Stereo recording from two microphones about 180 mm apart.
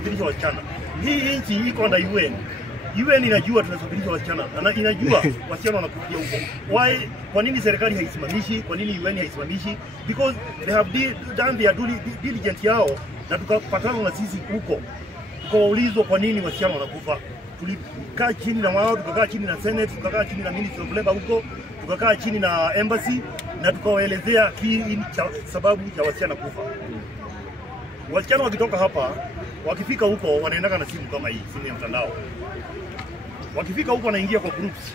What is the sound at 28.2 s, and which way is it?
A man's voice, 25° right (ahead or behind).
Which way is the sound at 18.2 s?
25° right (ahead or behind).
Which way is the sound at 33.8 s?
10° right (ahead or behind).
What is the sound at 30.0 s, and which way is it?
A man's voice, 25° right (ahead or behind).